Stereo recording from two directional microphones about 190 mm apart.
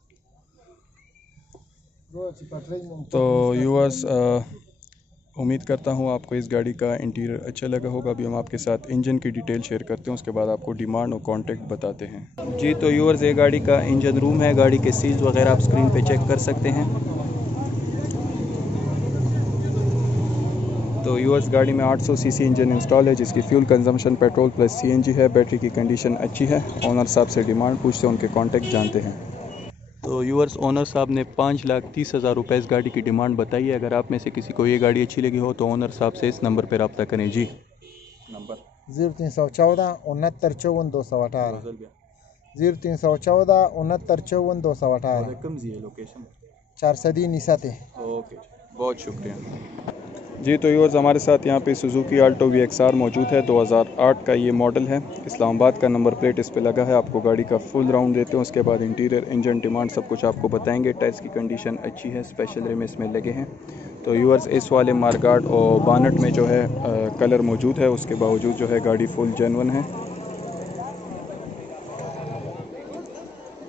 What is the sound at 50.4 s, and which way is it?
A man's voice, 10° left (ahead or behind).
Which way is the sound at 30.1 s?
10° right (ahead or behind).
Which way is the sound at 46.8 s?
55° left (ahead or behind).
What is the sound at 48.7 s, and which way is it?
Speech, 15° right (ahead or behind).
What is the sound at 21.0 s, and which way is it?
Speech, 5° left (ahead or behind).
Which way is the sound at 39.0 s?
50° left (ahead or behind).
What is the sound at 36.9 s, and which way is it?
Speech, 10° left (ahead or behind).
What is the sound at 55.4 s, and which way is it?
A man's voice, 5° left (ahead or behind).